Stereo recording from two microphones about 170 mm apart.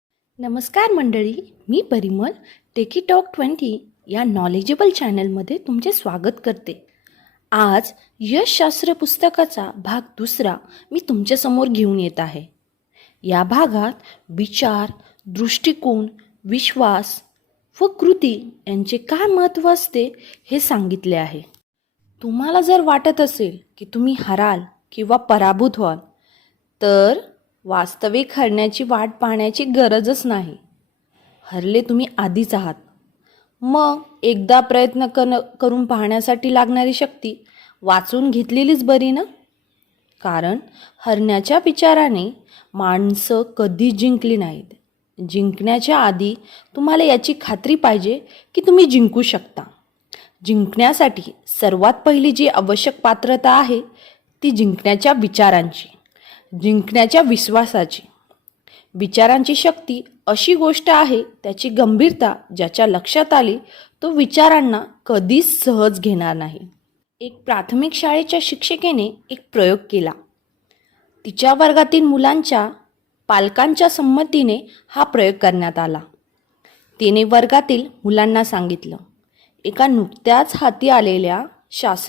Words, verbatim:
नमस्कार मंडळी, मी परिमल टेकी टॉक ट्वेंटी या नॉलेजेबल चॅनलमध्ये तुमचे स्वागत करते। आज यशशास्त्र पुस्तकाचा भाग दुसरा मी तुमच्यासमोर घेऊन येत आहे। या भागात विचार, दृष्टिकोन, विश्वास व कृती यांचे काय महत्त्व असते हे सांगितले आहे। तुम्हाला जर वाटत असेल की तुम्ही हराल किंवा पराभूत व्हाल तर वास्तविक हरण्याची वाट पाहण्याची गरजच नाही। हरले तुम्ही आधीच आहात। मग एकदा प्रयत्न करून पाहण्यासाठी लागणारी शक्ती वाचून घेतलेलीच बरी ना। कारण हरण्याच्या विचाराने माणसं कधी जिंकली नाहीत। जिंकण्याच्या आधी तुम्हाला याची खात्री पाहिजे की तुम्ही जिंकू शकता। जिंकण्यासाठी सर्वात पहिली जी आवश्यक पात्रता आहे ती जिंकण्याच्या विचारांची, जिंकण्याच्या विश्वासाची। विचारांची शक्ती अशी गोष्ट आहे, त्याची गंभीरता ज्याच्या लक्षात आली तो विचारांना कधीच सहज घेणार नाही। एक प्राथमिक शाळेच्या शिक्षिकेने एक प्रयोग केला। तिच्या वर्गातील मुलांच्या पालकांच्या संमतीने हा प्रयोग करण्यात आला। तिने वर्गातील मुलांना सांगितलं, एका नुकत्याच हाती आलेल्या शास्त्रीय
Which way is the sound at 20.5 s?
40° left (ahead or behind).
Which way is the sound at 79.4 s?
30° left (ahead or behind).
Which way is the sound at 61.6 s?
30° left (ahead or behind).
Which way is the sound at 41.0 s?
30° left (ahead or behind).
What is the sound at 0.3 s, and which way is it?
A woman's voice, 40° left (ahead or behind).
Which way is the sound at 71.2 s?
30° left (ahead or behind).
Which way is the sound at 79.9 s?
30° left (ahead or behind).